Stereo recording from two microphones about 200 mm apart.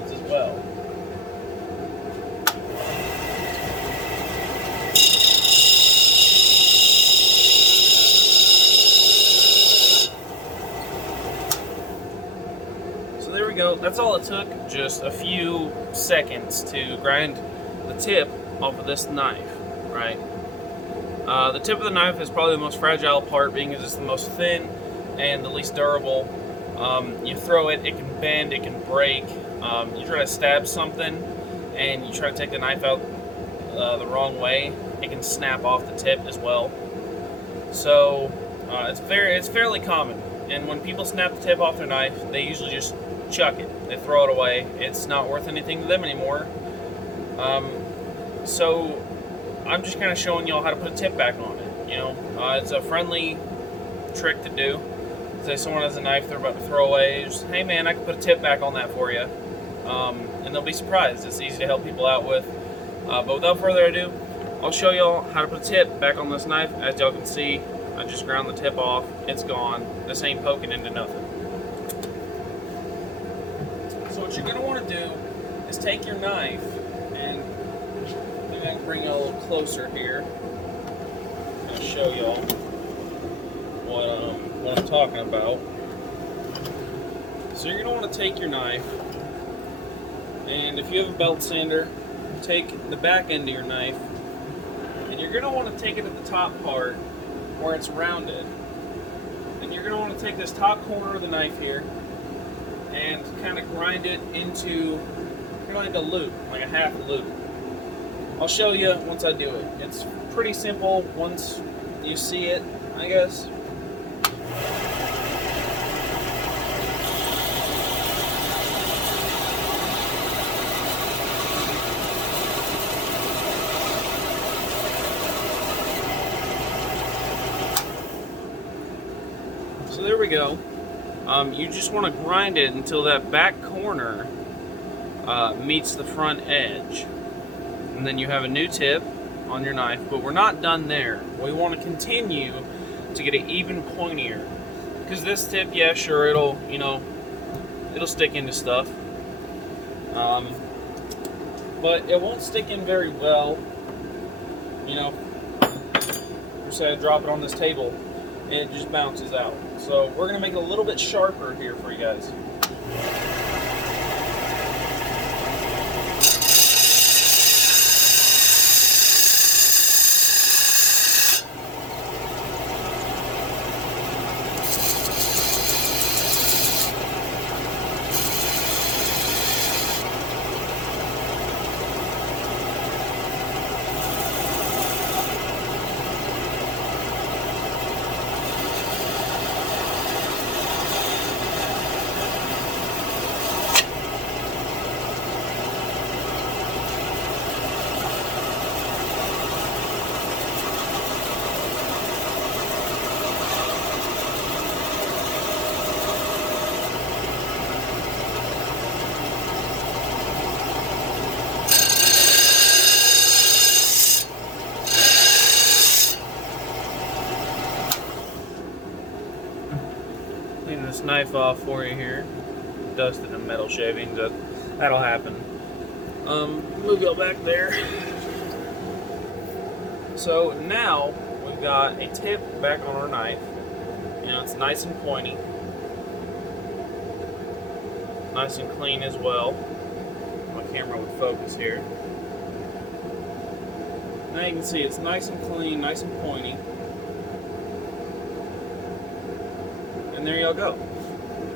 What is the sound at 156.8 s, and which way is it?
Speech, 20° right (ahead or behind).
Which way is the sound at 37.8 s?
5° right (ahead or behind).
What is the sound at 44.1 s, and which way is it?
Speech, 5° right (ahead or behind).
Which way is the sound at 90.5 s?
25° right (ahead or behind).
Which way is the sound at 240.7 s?
15° right (ahead or behind).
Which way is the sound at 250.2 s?
20° right (ahead or behind).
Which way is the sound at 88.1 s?
25° right (ahead or behind).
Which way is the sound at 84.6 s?
90° right.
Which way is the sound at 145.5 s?
5° right (ahead or behind).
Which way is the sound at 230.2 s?
15° right (ahead or behind).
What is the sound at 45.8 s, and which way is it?
Speech, 5° right (ahead or behind).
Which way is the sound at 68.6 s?
5° right (ahead or behind).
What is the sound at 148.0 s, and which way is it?
Speech, centre (ahead or behind).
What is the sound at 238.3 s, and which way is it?
Speech, 5° right (ahead or behind).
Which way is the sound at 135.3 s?
5° right (ahead or behind).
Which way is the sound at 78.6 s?
15° right (ahead or behind).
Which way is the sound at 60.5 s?
Centre (ahead or behind).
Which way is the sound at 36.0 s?
5° right (ahead or behind).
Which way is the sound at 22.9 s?
Centre (ahead or behind).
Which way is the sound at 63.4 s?
Centre (ahead or behind).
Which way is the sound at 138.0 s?
Centre (ahead or behind).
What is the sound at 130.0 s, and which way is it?
Speech, 15° right (ahead or behind).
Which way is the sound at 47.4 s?
5° right (ahead or behind).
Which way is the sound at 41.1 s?
5° right (ahead or behind).